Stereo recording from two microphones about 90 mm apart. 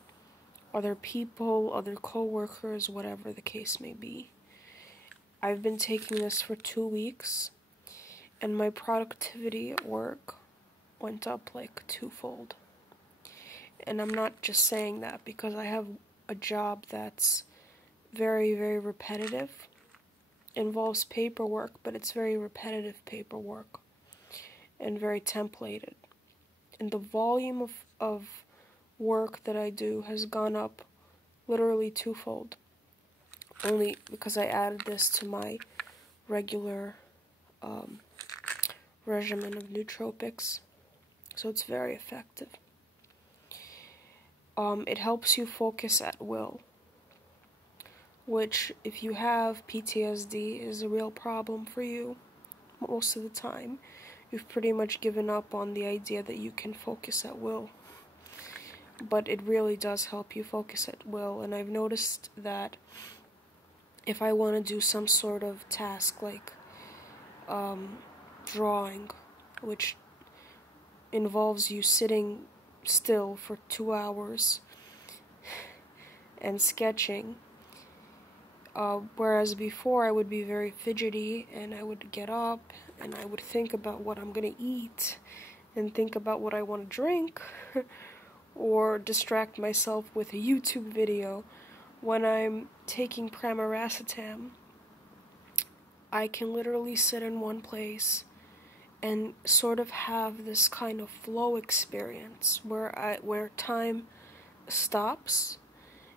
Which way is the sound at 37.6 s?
45° left (ahead or behind).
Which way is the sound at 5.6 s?
30° left (ahead or behind).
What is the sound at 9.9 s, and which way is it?
Speech, 20° left (ahead or behind).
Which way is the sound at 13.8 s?
30° left (ahead or behind).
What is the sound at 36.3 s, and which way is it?
Speech, 40° left (ahead or behind).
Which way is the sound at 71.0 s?
35° left (ahead or behind).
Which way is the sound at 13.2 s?
35° left (ahead or behind).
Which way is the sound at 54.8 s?
40° left (ahead or behind).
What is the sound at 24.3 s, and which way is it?
Speech, 35° left (ahead or behind).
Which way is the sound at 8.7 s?
30° left (ahead or behind).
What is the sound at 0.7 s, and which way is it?
Speech, 30° left (ahead or behind).